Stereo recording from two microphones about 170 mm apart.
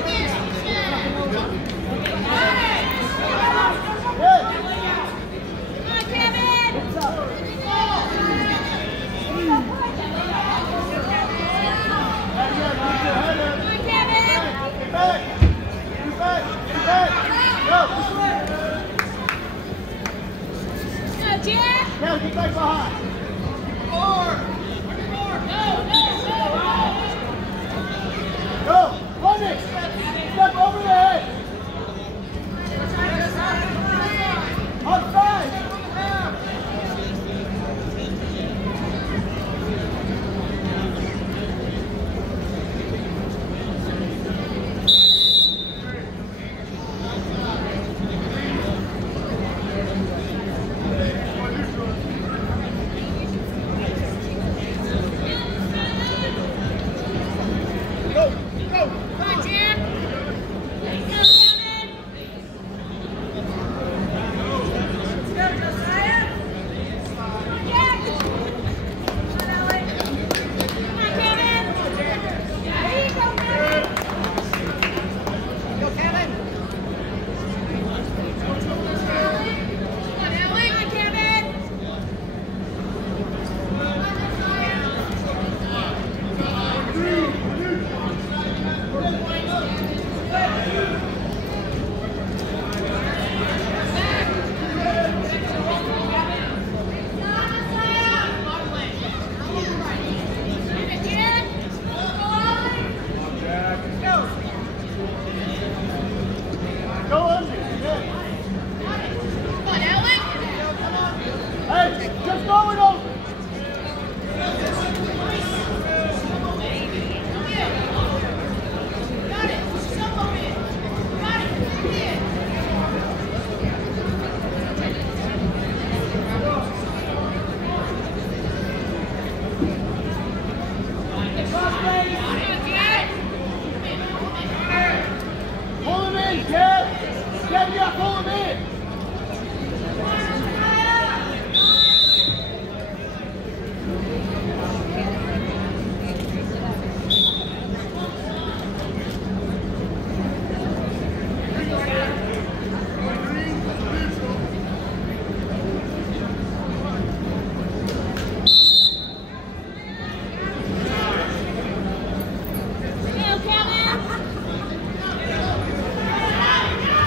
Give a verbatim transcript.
Now get back behind. Four. Go, go, go. Run it. Step over the head. Outside.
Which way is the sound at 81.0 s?
60° left (ahead or behind).